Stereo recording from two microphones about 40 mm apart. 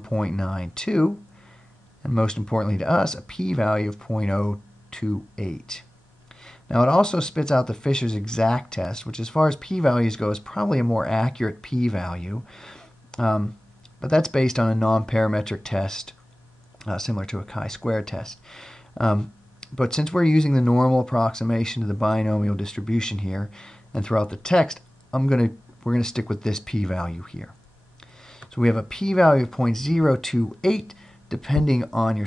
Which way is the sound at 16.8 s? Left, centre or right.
Centre.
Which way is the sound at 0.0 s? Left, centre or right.
Centre.